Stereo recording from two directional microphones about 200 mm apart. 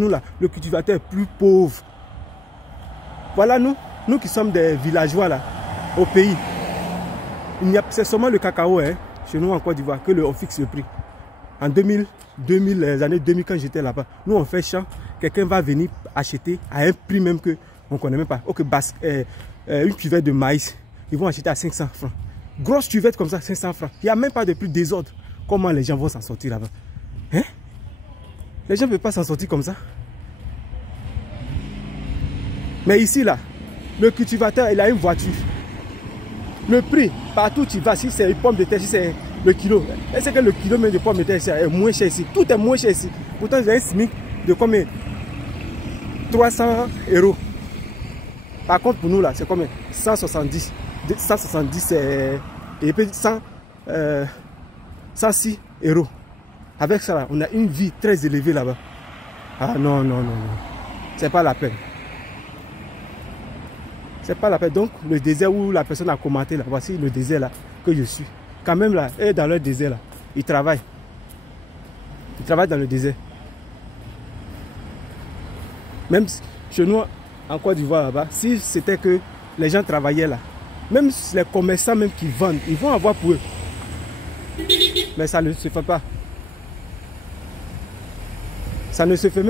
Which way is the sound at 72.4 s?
20° left (ahead or behind).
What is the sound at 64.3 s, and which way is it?
Speech, 15° left (ahead or behind).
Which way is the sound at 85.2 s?
15° left (ahead or behind).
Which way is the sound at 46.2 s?
15° left (ahead or behind).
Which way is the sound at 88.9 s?
15° left (ahead or behind).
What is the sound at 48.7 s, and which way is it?
Speech, 15° left (ahead or behind).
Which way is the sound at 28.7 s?
20° left (ahead or behind).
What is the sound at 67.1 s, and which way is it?
Speech, 20° left (ahead or behind).